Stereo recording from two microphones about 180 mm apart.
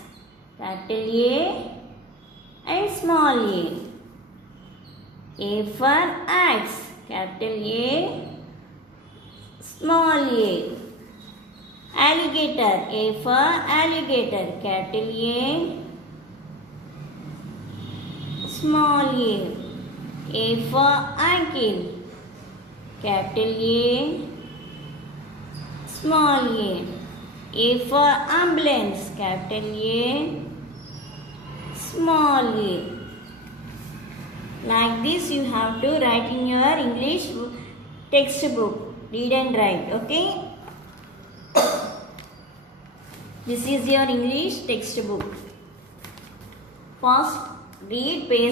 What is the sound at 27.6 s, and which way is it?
Child singing, 35° left (ahead or behind).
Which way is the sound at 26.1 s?
30° left (ahead or behind).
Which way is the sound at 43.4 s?
40° left (ahead or behind).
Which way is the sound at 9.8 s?
25° left (ahead or behind).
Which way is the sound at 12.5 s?
30° left (ahead or behind).